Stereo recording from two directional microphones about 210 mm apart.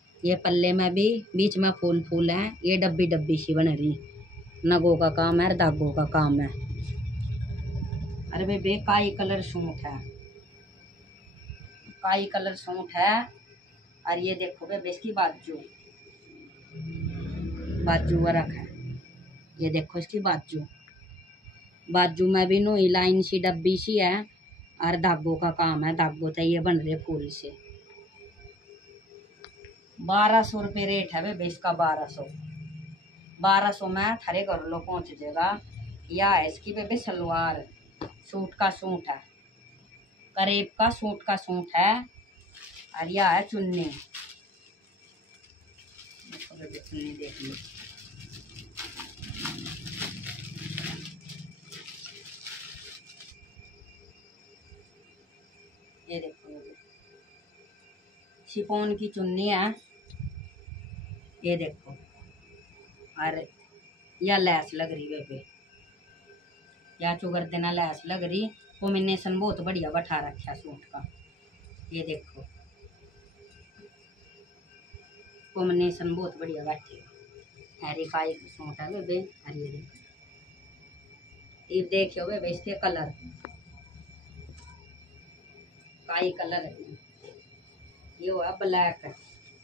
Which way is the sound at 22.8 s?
45° right (ahead or behind).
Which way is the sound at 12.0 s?
20° right (ahead or behind).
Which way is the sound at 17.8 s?
45° right (ahead or behind).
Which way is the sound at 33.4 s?
20° right (ahead or behind).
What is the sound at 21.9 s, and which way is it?
Speech, 45° right (ahead or behind).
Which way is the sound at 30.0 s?
35° right (ahead or behind).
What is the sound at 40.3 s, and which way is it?
Speech, 30° right (ahead or behind).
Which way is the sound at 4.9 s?
50° right (ahead or behind).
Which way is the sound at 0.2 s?
40° right (ahead or behind).